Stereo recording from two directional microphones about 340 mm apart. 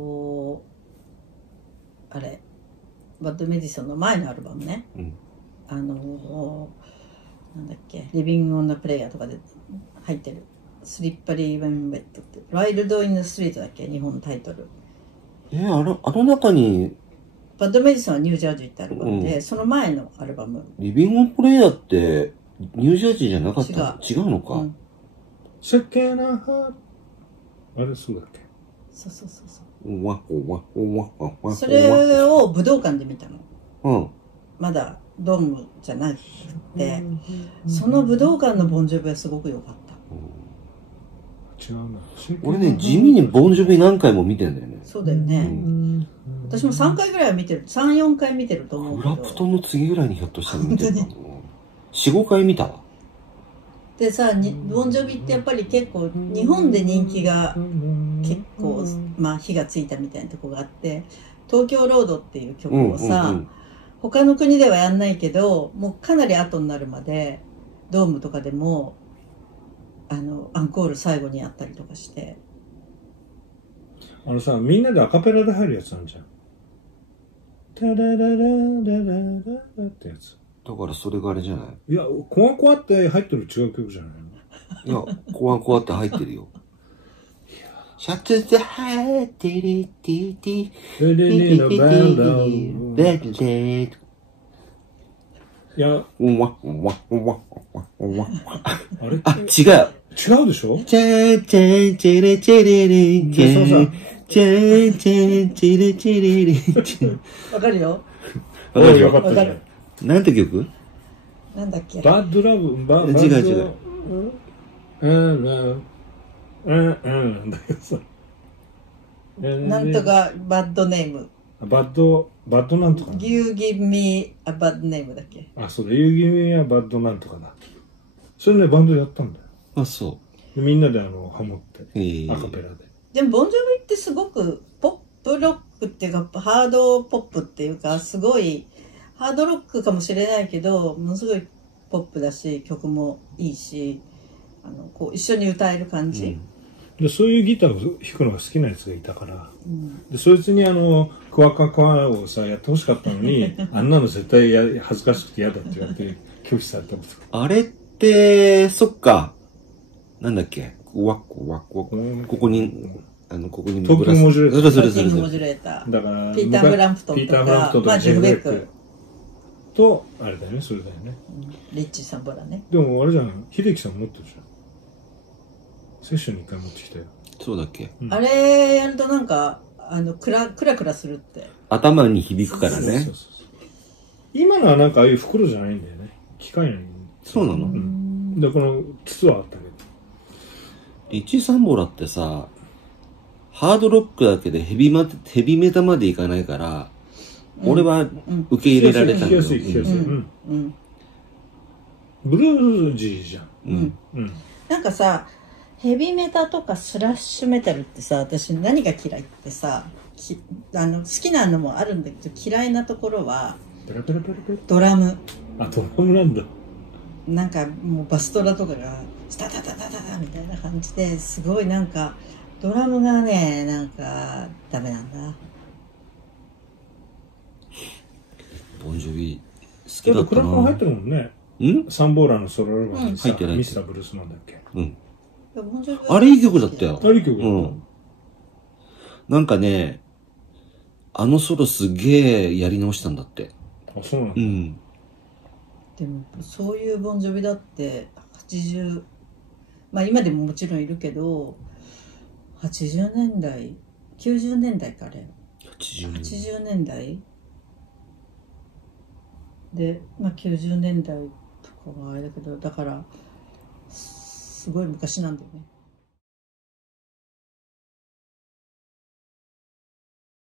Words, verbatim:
あれバッドメディソンの前のアルバムね、うん、あのなんだっけリビングオンザプレイヤーとかで入ってるスリッパリー・ウェンベットってワイルド・イン・ザ・ストリートだっけ日本のタイトル。えー、あのあの中にバッドメディソンはニュージャージーってアルバムで、うん、その前のアルバムリビングオンプレイヤーってニュージャージーじゃなかった？違う、違うのか、うん、シャケナハあれそうだっけ。そうそうそうそう。わわわわそれを武道館で見たの。うん。まだドームじゃなくて、その武道館のボンジョビはすごく良かった。うん、違うな。俺ね地味にボンジョビ何回も見てんだよね。そうだよね。うん、私もさんかいぐらいは見てる、さん、よんかい見てると思うけど。クラプトンの次ぐらいにひょっとしたら見てるかな。よん、ごかい見たわ。でさ、ボンジョビってやっぱり結構日本で人気が結構まあ火がついたみたいなとこがあって、東京ロードっていう曲をさ、うんうんうん、他の国ではやんないけどもうかなり後になるまでドームとかでもあのアンコール最後にやったりとかして、あのさみんなでアカペラで入るやつなんじゃん。タララララララってやつ。だからそれがあれじゃない？いや、コワコワって入ってる違う曲じゃないの？いや、コワコワって入ってるよ。シャツで入ってるティティティティベッレー。いや、あれ？あ、違う。違うでしょ？チャンチャンチェレチェレレチャンチャンチャンチェレチェレレチャン。わかるよ。わかるよ。わかる。なんて曲？なんだっけ？バッドラブ、バッド。違う違う。うんうんうんうんだけどさ。なんとかバッドネーム。バッドバッドなんとか。You give me a bad name だっけ？あ、そうだ。You give me a bad なんとかだ。それねバンドやったんだよ。あ、そう。みんなであのハモってアカペラで。でもボンジョビってすごくポップロックっていうかハードポップっていうかすごい。ハードロックかもしれないけどものすごいポップだし曲もいいしあのこう一緒に歌える感じ、うん、でそういうギターを弾くのが好きなやつがいたから、うん、でそいつにあのクワカクワをさやってほしかったのにあんなの絶対や恥ずかしくて嫌だって言われて拒否されたことあれってそっかなんだっけワッコワッコここにあのここに東京モジュレーター東京モジュレーターだからピーター・フランプトンとかまあジェフ・ベックとあれだよね、それだよね、うん、リッチーサンボラね。でもあれじゃない秀樹さん持ってるじゃん。セッションに一回持ってきたよ。そうだっけ、うん、あれやるとなんかあのクラクラクラするって頭に響くからね。そうそうそうそう。今のはなんかああいう袋じゃないんだよね、機械なんそうなの、うん、でこの筒はあったけどリッチーサンボラってさハードロックだけでヘビマヘビメタまでいかないから俺は受け入れられたんだよ。聞きやすい聞きやすい。うんうん、ブルージーじゃん。うんうん、なんかさヘビメタとかスラッシュメタルってさ私何が嫌いってさきあの好きなのもあるんだけど嫌いなところはドラム。あドラムなんだ。なんかもうバストラとかがスタタタタタタみたいな感じですごいなんかドラムがねなんかダメなんだ。ボンジョビ好きだったな。クラップも入ってるもんね。ん？サンボーラーのソロアルバムにさ、うん、ミスターブルースなんだっけ。うん。あれいい曲だったよ。あれいい曲だった。うん。なんかね、あのソロすげえやり直したんだって。あ、そうなんだ。うん。でもそういうボンジョビだってはちじゅう、まあ今でももちろんいるけど、はちじゅうねんだい、きゅうじゅうねんだいかあれ。はちじゅうねんだい。で、まあ、きゅうじゅうねんだいとかはあれだけどだからすごい昔なんだよね。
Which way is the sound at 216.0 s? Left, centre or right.
Left.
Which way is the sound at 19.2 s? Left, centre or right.
Right.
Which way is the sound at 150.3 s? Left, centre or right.
Left.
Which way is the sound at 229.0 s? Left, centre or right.
Centre.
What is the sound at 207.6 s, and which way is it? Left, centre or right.
Speech, centre.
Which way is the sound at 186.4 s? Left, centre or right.
Left.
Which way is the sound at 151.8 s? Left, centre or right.
Left.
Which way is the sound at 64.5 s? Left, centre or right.
Right.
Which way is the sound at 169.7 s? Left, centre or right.
Left.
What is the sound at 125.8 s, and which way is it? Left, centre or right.
Speech, left.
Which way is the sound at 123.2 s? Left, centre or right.
Right.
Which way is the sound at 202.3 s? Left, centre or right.
Left.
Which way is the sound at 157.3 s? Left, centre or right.
Centre.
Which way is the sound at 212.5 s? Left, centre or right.
Right.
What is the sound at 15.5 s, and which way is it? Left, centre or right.
Speech, centre.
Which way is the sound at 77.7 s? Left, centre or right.
Left.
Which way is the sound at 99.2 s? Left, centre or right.
Centre.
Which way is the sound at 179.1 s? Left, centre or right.
Right.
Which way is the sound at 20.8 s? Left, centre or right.
Centre.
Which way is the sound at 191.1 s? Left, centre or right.
Centre.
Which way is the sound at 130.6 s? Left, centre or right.
Left.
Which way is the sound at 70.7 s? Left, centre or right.
Centre.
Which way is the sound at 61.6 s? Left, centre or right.
Right.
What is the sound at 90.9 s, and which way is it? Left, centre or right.
Speech, left.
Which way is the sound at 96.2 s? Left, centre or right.
Centre.